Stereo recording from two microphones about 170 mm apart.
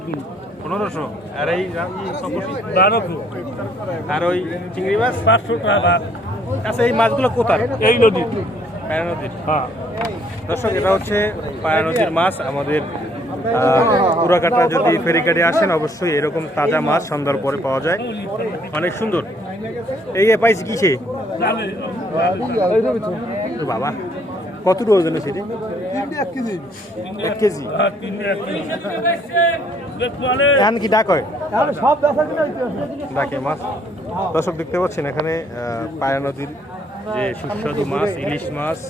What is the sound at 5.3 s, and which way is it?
A man's voice, 90° left.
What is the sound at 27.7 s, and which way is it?
A man's voice, 90° left.